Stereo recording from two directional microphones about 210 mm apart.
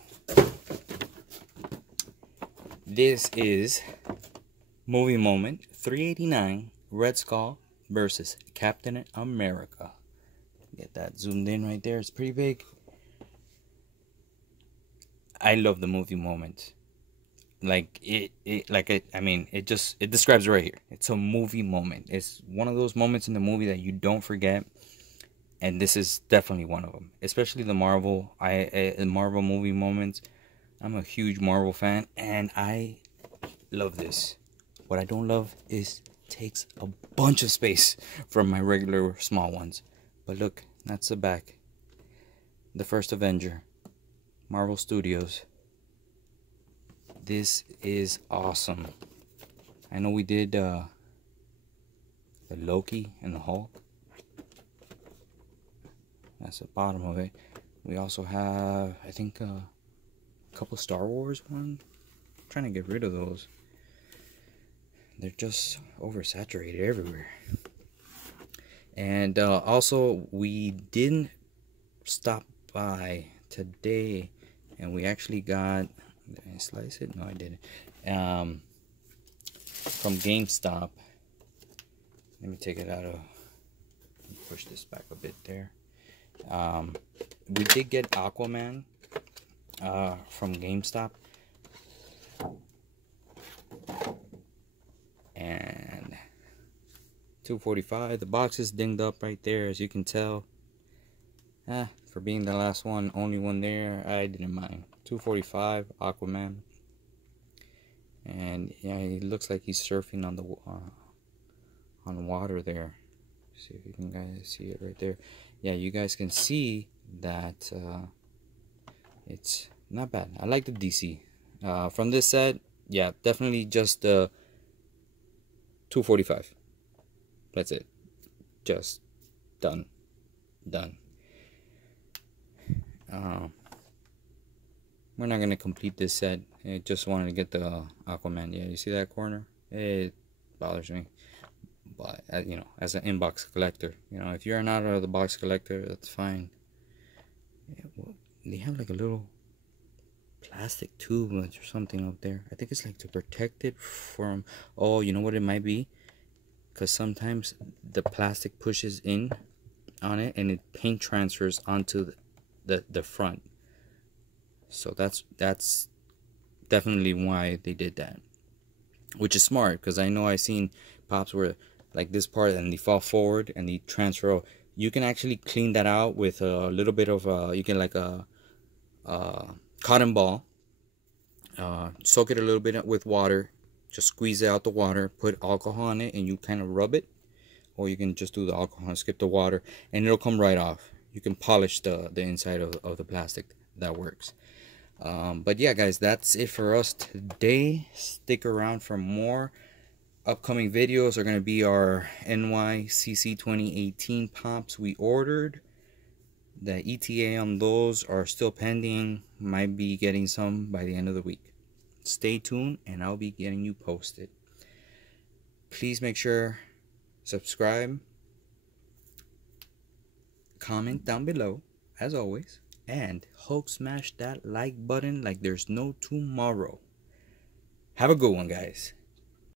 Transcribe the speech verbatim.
This is Movie Moment three eighty-nine, Red Skull versus Captain America. Get that zoomed in right there. It's pretty big. I love the movie moment. Like it, it like it. I mean, it just it describes it right here. It's a movie moment. It's one of those moments in the movie that you don't forget, and this is definitely one of them. Especially the Marvel, I uh, Marvel movie moments. I'm a huge Marvel fan, and I love this. What I don't love is it takes a bunch of space from my regular small ones. But look, that's the back. The first Avenger, Marvel Studios. This is awesome. I know we did uh, the Loki and the Hulk. That's the bottom of it. We also have, I think, uh, a couple Star Wars ones. I'm trying to get rid of those. They're just oversaturated everywhere. And uh, also, we didn't stop by today, and we actually got. Did I slice it? No, I didn't. Um, from GameStop. Let me take it out of. Push this back a bit there. Um, we did get Aquaman uh, from GameStop, and two forty-five. The box is dinged up right there, as you can tell. Ah, for being the last one, only one there, I didn't mind. two forty-five, Aquaman, and yeah, he looks like he's surfing on the uh, on water there. See if you can guys see it right there. Yeah, you guys can see that uh, it's not bad. I like the D C uh, from this set. Yeah, definitely just the uh, two forty-five. That's it. Just done, done. Um. We're not gonna complete this set. I just wanted to get the Aquaman. Yeah, you see that corner? It bothers me, but uh, you know, as an inbox collector, you know, if you're not out of the box collector, that's fine. Yeah, well, they have like a little plastic tube or something up there. I think it's like to protect it from. Oh, you know what it might be? Because sometimes the plastic pushes in on it, and it paint transfers onto the the, the front. So that's that's definitely why they did that, which is smart, because I know I've seen pops where like this part and they fall forward and they transfer. You can actually clean that out with a little bit of uh you can like a, a cotton ball, uh, soak it a little bit with water, just squeeze out the water, put alcohol on it, and you kind of rub it, or you can just do the alcohol and skip the water, and it'll come right off. You can polish the the inside of, of the plastic. That works. Um, but yeah, guys, that's it for us today. Stick around for more. Upcoming videos are going to be our N Y C C twenty eighteen pops we ordered. The E T A on those are still pending. Might be getting some by the end of the week. Stay tuned, and I'll be getting you posted. Please make sure subscribe, comment down below, as always. And Hulk smash that like button like there's no tomorrow. Have a good one, guys.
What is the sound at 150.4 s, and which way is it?
Speech, 35° right (ahead or behind).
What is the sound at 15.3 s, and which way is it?
Speech, 40° right (ahead or behind).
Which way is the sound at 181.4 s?
35° right (ahead or behind).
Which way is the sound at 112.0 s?
25° right (ahead or behind).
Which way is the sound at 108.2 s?
25° right (ahead or behind).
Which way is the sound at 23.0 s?
50° right (ahead or behind).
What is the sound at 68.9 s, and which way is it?
Speech, 45° right (ahead or behind).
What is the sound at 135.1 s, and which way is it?
Speech, 30° right (ahead or behind).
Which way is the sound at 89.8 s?
45° right (ahead or behind).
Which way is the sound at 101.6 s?
25° right (ahead or behind).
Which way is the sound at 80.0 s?
35° right (ahead or behind).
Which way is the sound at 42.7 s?
40° right (ahead or behind).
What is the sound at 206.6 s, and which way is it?
Speech, 45° right (ahead or behind).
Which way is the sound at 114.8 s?
25° right (ahead or behind).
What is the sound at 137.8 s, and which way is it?
Speech, 35° right (ahead or behind).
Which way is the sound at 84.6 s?
50° right (ahead or behind).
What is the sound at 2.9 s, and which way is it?
Speech, 40° right (ahead or behind).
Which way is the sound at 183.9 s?
35° right (ahead or behind).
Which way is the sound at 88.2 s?
45° right (ahead or behind).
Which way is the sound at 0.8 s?
40° right (ahead or behind).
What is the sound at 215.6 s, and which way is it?
A man's voice, 40° right (ahead or behind).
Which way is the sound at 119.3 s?
25° right (ahead or behind).